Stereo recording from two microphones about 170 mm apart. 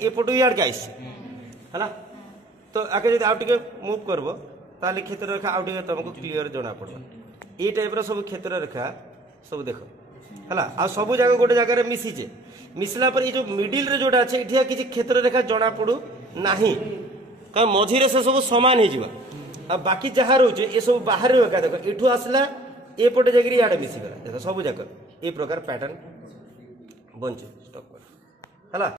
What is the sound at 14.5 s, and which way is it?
A man's voice, 25° right (ahead or behind).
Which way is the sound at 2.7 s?
20° right (ahead or behind).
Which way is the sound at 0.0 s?
20° right (ahead or behind).